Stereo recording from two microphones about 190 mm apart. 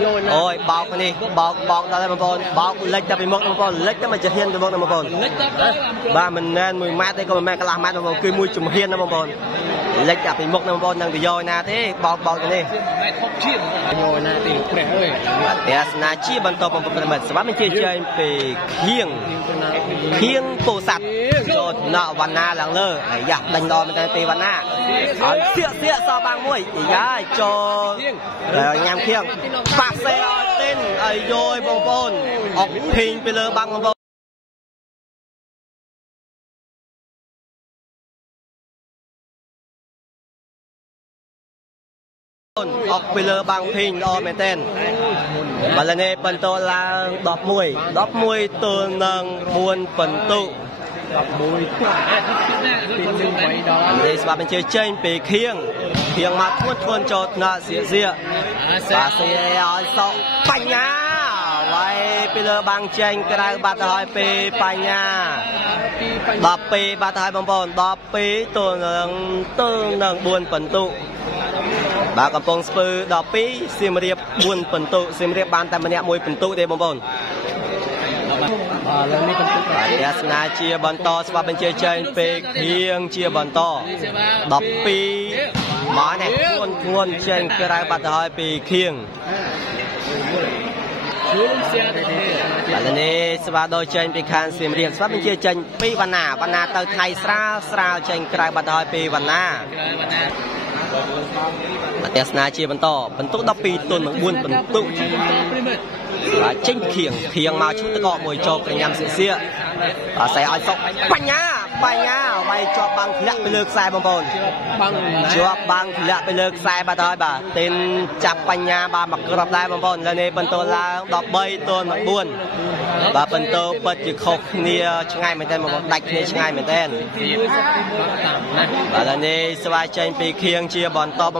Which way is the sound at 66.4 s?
Centre (ahead or behind).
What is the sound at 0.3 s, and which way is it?
A man's voice, centre (ahead or behind).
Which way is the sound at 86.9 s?
10° left (ahead or behind).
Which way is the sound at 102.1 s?
Centre (ahead or behind).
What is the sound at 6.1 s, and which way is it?
A man's voice, 5° left (ahead or behind).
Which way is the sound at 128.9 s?
Centre (ahead or behind).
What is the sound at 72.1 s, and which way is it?
Speech, centre (ahead or behind).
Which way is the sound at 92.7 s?
Centre (ahead or behind).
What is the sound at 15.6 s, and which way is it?
A man's voice, centre (ahead or behind).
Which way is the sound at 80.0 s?
5° left (ahead or behind).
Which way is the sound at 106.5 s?
5° right (ahead or behind).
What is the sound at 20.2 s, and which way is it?
A man's voice, centre (ahead or behind).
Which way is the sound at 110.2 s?
10° left (ahead or behind).